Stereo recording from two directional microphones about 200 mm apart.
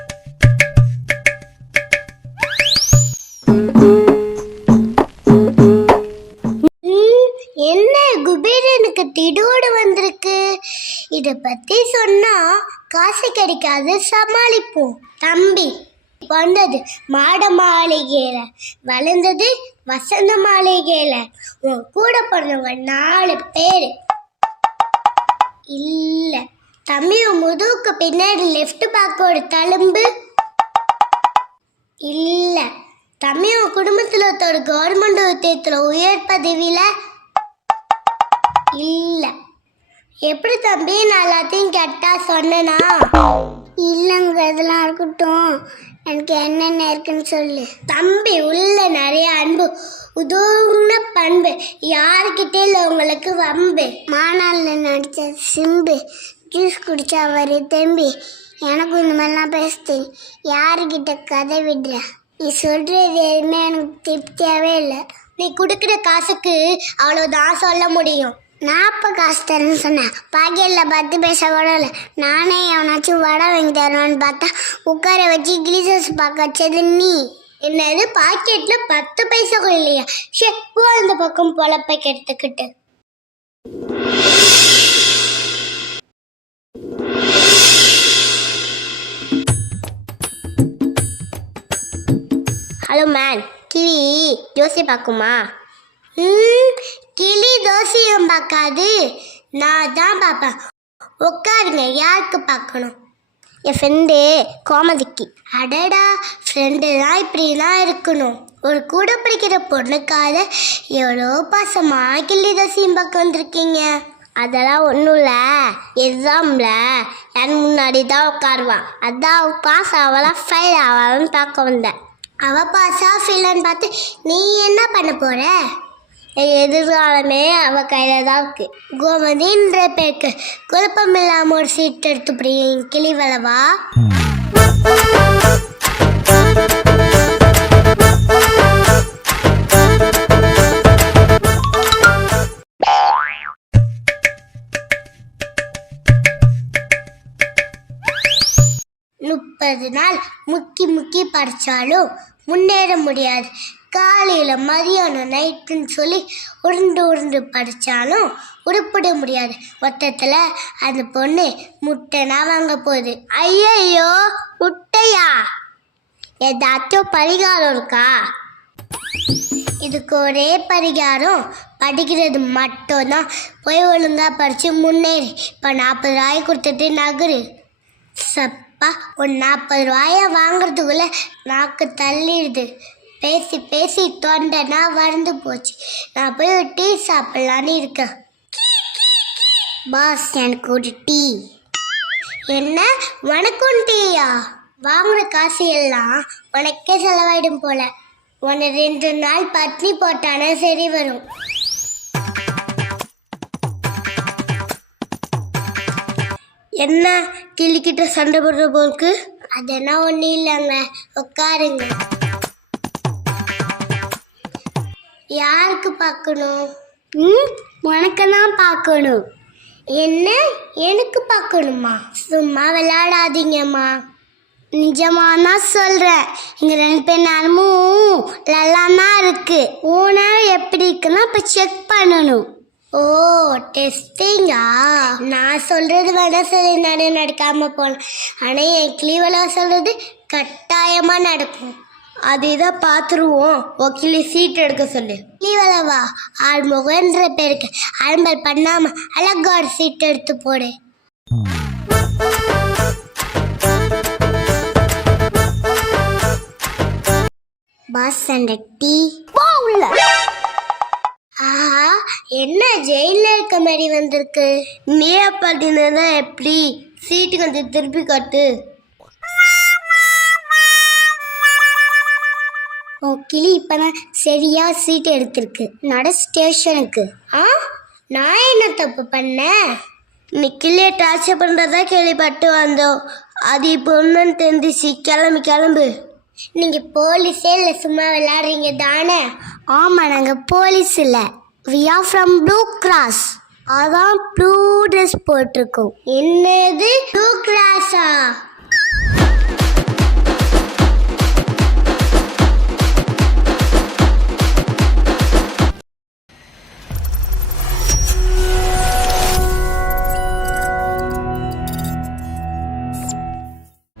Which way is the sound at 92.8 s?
50° right (ahead or behind).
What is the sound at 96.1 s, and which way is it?
A woman's voice, 45° right (ahead or behind).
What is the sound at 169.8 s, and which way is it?
A woman's voice, 45° right (ahead or behind).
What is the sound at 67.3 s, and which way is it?
A woman's voice, 60° right (ahead or behind).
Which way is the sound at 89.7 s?
Centre (ahead or behind).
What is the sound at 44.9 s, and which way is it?
A child's voice, 45° right (ahead or behind).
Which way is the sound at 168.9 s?
Centre (ahead or behind).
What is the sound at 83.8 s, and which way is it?
Music, 15° left (ahead or behind).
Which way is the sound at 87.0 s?
20° left (ahead or behind).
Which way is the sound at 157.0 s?
55° right (ahead or behind).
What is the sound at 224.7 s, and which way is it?
A child's voice, 55° right (ahead or behind).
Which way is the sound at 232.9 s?
45° right (ahead or behind).